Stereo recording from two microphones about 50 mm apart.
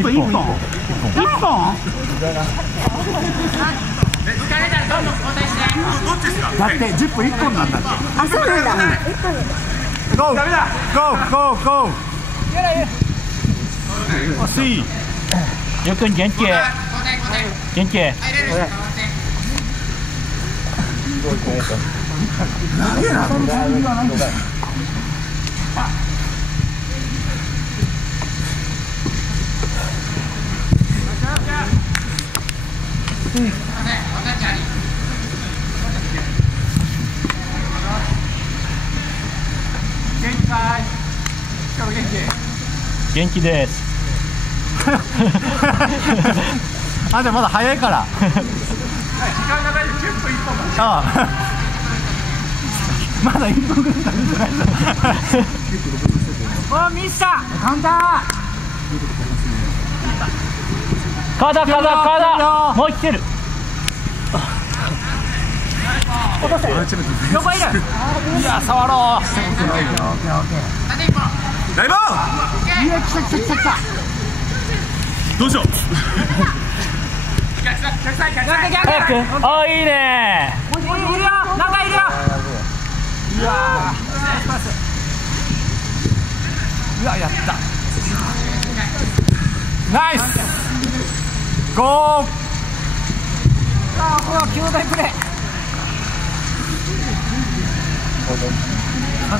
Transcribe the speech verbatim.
一本一本一本。疲れたらどんどん交代して。どっちですか。だってじゅっぷんいっぽんなんだって。あ、そうなんだ。ゴー。ダメだ。ゴーゴーゴー。惜しい。ゆうくん元気。元気。投げな。元気です。あ、じゃまだ早いから。時間がないでじゅっぷんいっぽんだ。ああ。まだいっぷんぐらい食べてない。お、ミスター。カウンター。カダカダカダ。もう来てる。落とせ。どこいる。いや、触ろう。大門。いや、来た来た来た来た。どうしよう。早く。あ、いいね。いるよ。なんかいるよ。いや。うわ、やった。ナイス。ゴー。ああ、これは兄弟プレー。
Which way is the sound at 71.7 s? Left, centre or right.
Left.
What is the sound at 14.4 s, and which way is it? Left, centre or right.
Speech, right.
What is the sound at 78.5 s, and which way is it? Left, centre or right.
Speech, right.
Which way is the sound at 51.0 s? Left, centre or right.
Centre.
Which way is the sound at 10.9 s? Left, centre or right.
Right.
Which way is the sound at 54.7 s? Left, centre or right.
Right.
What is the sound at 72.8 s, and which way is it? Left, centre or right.
Speech, centre.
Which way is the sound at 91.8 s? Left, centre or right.
Right.